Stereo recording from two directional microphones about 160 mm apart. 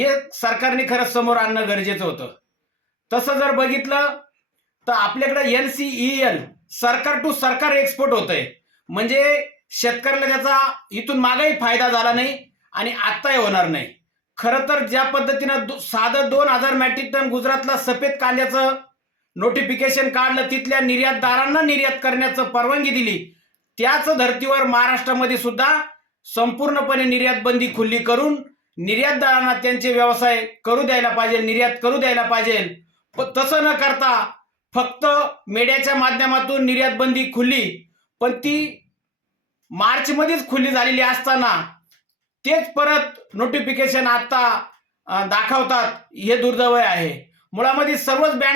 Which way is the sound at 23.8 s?
10° left (ahead or behind).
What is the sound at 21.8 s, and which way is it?
Speech, 15° left (ahead or behind).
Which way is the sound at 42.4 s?
15° left (ahead or behind).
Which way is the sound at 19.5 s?
10° left (ahead or behind).